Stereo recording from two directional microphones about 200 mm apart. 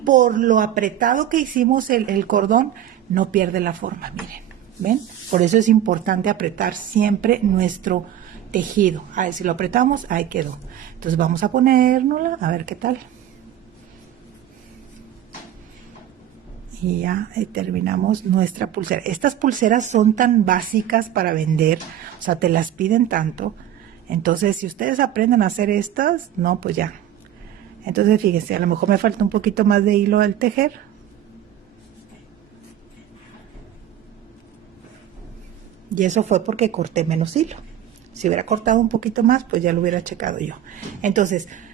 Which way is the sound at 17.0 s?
45° right (ahead or behind).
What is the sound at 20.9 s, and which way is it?
Speech, 45° right (ahead or behind).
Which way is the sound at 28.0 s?
50° right (ahead or behind).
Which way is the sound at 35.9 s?
40° right (ahead or behind).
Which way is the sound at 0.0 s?
40° right (ahead or behind).